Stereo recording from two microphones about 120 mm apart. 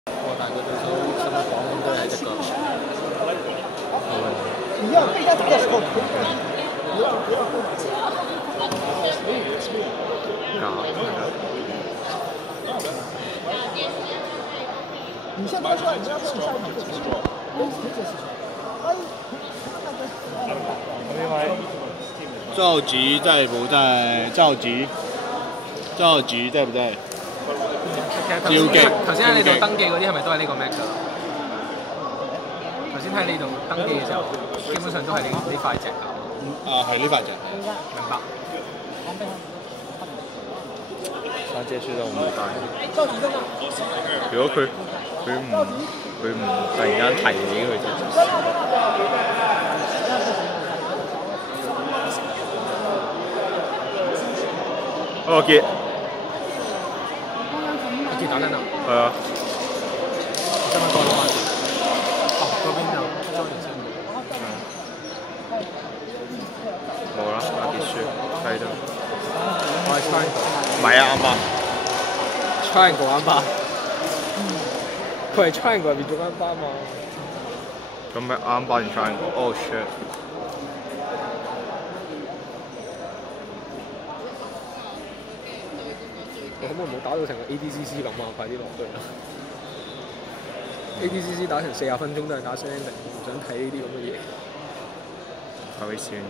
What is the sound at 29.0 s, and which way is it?
Speech, 35° right (ahead or behind).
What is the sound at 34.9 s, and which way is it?
Speech, 30° right (ahead or behind).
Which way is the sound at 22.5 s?
55° right (ahead or behind).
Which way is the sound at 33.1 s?
25° right (ahead or behind).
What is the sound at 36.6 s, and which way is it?
A man's voice, 60° right (ahead or behind).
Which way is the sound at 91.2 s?
35° left (ahead or behind).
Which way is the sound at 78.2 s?
5° right (ahead or behind).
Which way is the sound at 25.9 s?
90° right.